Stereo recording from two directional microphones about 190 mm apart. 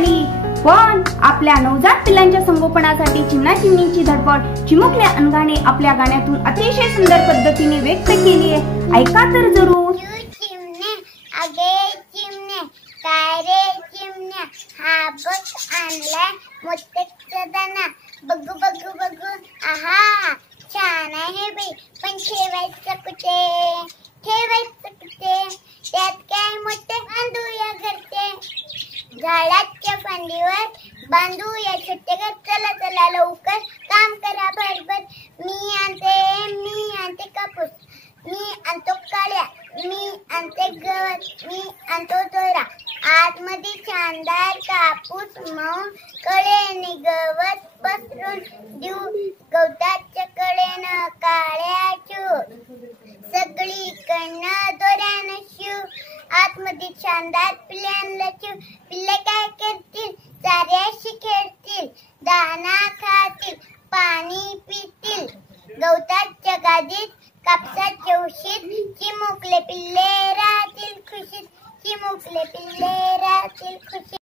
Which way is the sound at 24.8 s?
5° left (ahead or behind).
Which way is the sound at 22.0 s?
Centre (ahead or behind).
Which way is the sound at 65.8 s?
5° left (ahead or behind).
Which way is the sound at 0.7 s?
5° left (ahead or behind).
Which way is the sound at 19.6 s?
Centre (ahead or behind).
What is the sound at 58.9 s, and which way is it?
Child singing, 5° left (ahead or behind).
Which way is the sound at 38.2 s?
5° left (ahead or behind).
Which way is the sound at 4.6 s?
5° left (ahead or behind).